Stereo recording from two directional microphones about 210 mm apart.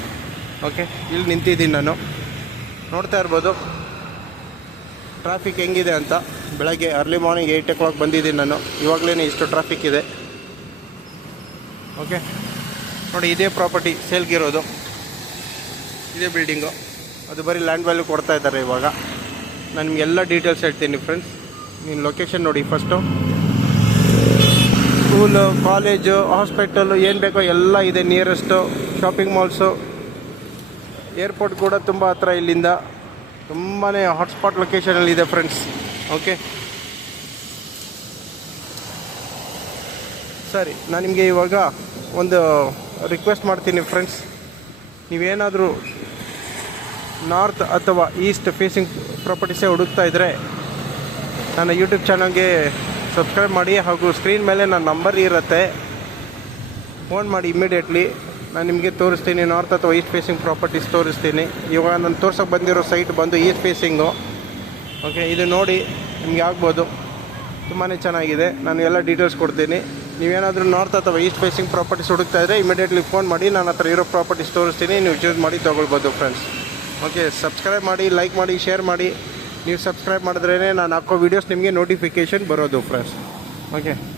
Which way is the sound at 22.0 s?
15° right (ahead or behind).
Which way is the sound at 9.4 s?
15° right (ahead or behind).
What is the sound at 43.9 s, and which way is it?
Speech, 15° right (ahead or behind).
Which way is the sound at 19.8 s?
5° right (ahead or behind).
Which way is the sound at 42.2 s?
15° right (ahead or behind).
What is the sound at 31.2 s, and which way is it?
Speech, 15° right (ahead or behind).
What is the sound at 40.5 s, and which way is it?
Speech, 15° right (ahead or behind).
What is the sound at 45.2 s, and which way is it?
Speech, 15° right (ahead or behind).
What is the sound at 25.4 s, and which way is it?
Speech, 20° right (ahead or behind).